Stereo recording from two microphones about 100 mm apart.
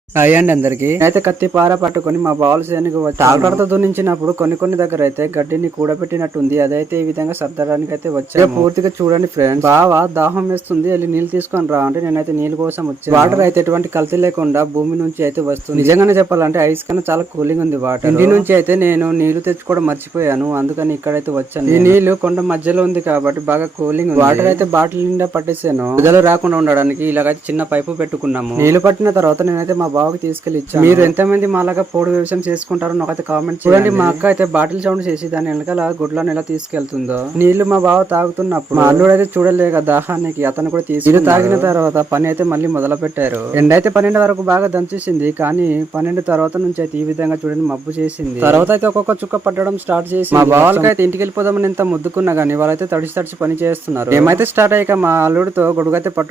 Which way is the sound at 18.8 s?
20° right (ahead or behind).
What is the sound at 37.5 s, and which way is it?
Speech, 20° right (ahead or behind).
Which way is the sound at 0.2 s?
20° right (ahead or behind).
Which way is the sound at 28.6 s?
25° right (ahead or behind).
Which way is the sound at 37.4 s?
10° right (ahead or behind).